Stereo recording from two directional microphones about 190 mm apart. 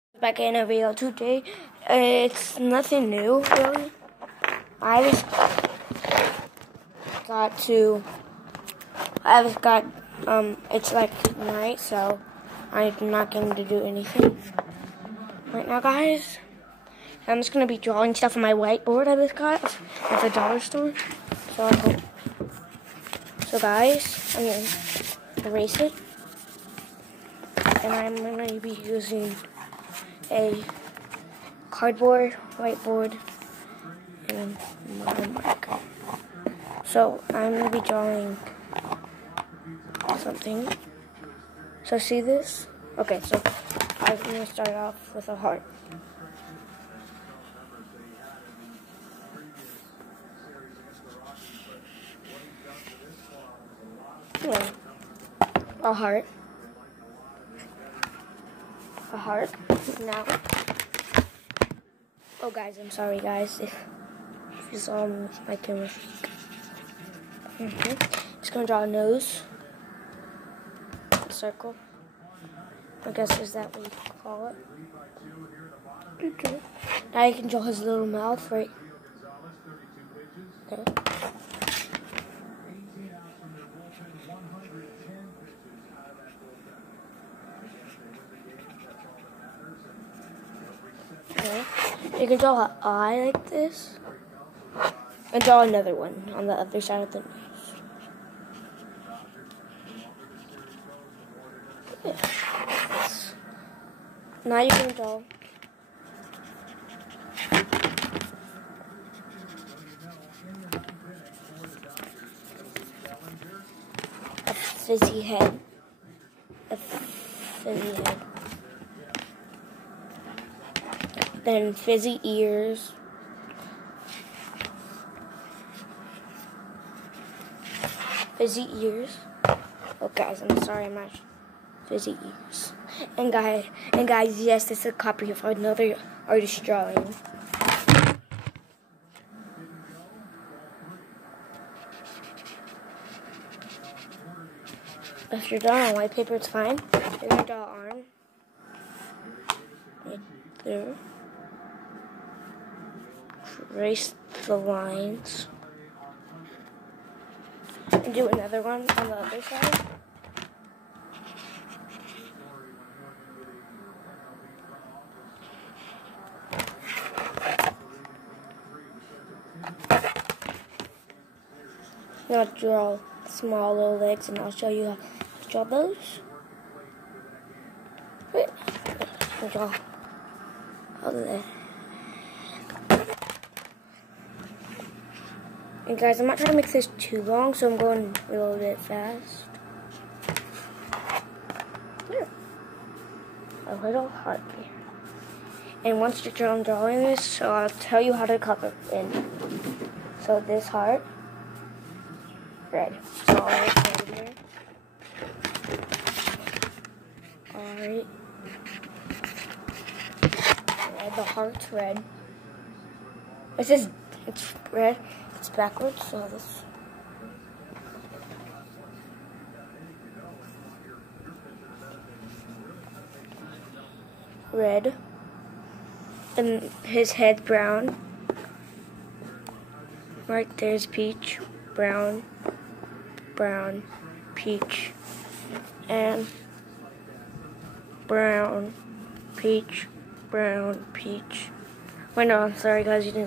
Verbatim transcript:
Back in a video today. It's nothing new, really. I just got to. I just got. Um, it's like night, so I'm not going to do anything right now, guys. I'm just gonna be drawing stuff on my whiteboard I just got at the dollar store. So, I hope. so guys, I'm gonna erase it, and I'm gonna be using a cardboard, whiteboard, and a marker. So I'm going to be drawing something. So see this? Okay, so I'm going to start off with a heart. Yeah. A heart. A heart. Now. Oh, guys, I'm sorry, guys. If, if you saw my camera. Mm-hmm. Just gonna draw a nose. A circle. I guess is that what you call it? Okay. Now you can draw his little mouth, right? Okay. Okay. You can draw an eye like this, and draw another one on the other side of the nose. Yeah. Now you can draw a fizzy head. A fizzy head. Then fizzy ears. Fizzy ears. Oh, guys, I'm sorry, I'm not fizzy ears. And guys, and guys, yes, this is a copy of another artist drawing. If you're drawing on white paper, it's fine. You're gonna draw an arm. Right there. Trace the lines. And do another one on the other side. Now draw small little legs, and I'll show you how to draw those. Wait, I'll draw all the. And guys, I'm not trying to make this too long, so I'm going a little bit fast. Here. A little heart here. And once you're done drawing this, so I'll tell you how to color in. So this heart, red. So I'll write red here. Alright. Red, the heart's red. It says it's red. It's backwards, so this. Red. And his head brown. Right there's peach, brown, brown, peach, and brown, peach, brown, peach. Wait, no, I'm sorry, guys, you didn't.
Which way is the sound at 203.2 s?
35° right (ahead or behind).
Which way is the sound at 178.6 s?
40° right (ahead or behind).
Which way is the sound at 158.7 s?
35° right (ahead or behind).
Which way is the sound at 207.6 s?
50° right (ahead or behind).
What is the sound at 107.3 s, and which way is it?
Wood, 40° right (ahead or behind).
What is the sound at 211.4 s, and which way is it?
Speech, 10° right (ahead or behind).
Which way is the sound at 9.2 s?
10° left (ahead or behind).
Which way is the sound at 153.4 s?
5° left (ahead or behind).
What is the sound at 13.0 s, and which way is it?
Speech, 10° left (ahead or behind).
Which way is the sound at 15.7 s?
Centre (ahead or behind).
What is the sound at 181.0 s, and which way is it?
Speech, 15° left (ahead or behind).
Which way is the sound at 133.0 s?
5° right (ahead or behind).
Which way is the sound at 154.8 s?
5° left (ahead or behind).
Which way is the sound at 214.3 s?
5° right (ahead or behind).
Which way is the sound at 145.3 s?
10° right (ahead or behind).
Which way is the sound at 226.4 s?
10° right (ahead or behind).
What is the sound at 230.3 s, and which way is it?
A woman's voice, centre (ahead or behind).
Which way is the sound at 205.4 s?
40° right (ahead or behind).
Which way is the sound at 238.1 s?
Centre (ahead or behind).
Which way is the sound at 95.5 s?
10° right (ahead or behind).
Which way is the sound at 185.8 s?
15° right (ahead or behind).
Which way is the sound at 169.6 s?
35° right (ahead or behind).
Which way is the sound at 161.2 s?
30° right (ahead or behind).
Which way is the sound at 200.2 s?
20° right (ahead or behind).